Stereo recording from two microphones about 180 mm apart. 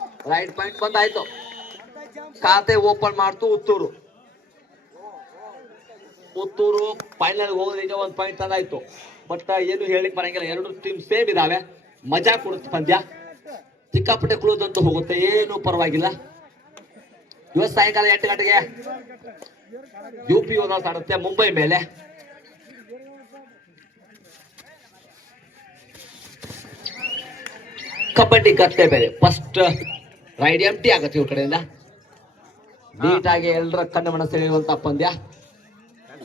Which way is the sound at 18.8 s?
55° right (ahead or behind).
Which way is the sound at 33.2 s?
30° left (ahead or behind).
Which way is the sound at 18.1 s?
20° right (ahead or behind).